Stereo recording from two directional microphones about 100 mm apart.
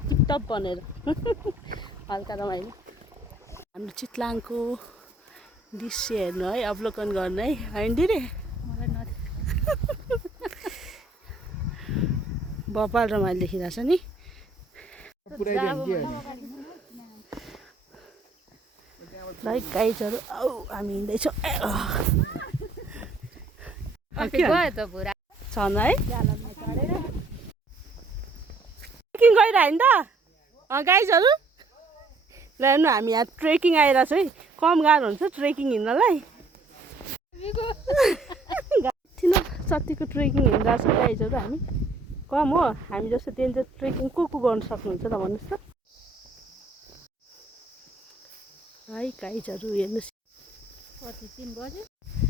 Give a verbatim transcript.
Tiptop बनेर हल्का रमाइलो। हाम्रो चितलाङको दृश्य हेर्नु है, अवलोकन गर्नु है होइन दिदी? बपाल रमाइलो देखिरहेछ नि। लाइक गाइजहरू औ हामी हिँड्दैछौँ छन् है ट्रेकिङ गइरह्यो नि त गाइजहरू। ल हेर्नु हामी यहाँ ट्रेकिङ आइरहेको छ है, कम गाह्रो हुन्छ ट्रेकिङ हिँड्नलाई। ठिलो सत्तीको ट्रेकिङ हिँडिरहेको छ गाइजहरू हामी, कम हो हामी जस्तो डेन्जर ट्रेकिङ को को गर्न सक्नुहुन्छ त भन्नुहोस् त है गाइजहरू। हेर्नुहोस् कति तिन बज्यो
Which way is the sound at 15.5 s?
10° right (ahead or behind).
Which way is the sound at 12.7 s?
Centre (ahead or behind).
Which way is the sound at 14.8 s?
10° left (ahead or behind).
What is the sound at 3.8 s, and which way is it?
Speech, 5° left (ahead or behind).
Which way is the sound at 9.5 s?
5° left (ahead or behind).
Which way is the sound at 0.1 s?
45° left (ahead or behind).